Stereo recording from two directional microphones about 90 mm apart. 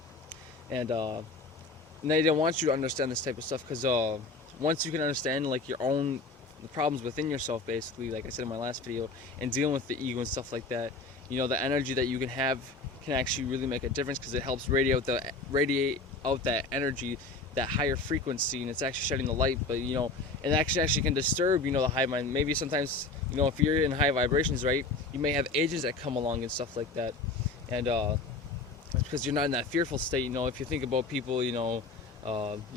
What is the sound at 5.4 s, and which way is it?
Speech, 55° right (ahead or behind).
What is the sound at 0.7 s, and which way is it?
Speech, 50° right (ahead or behind).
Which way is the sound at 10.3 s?
45° right (ahead or behind).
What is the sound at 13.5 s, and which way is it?
Speech, 35° right (ahead or behind).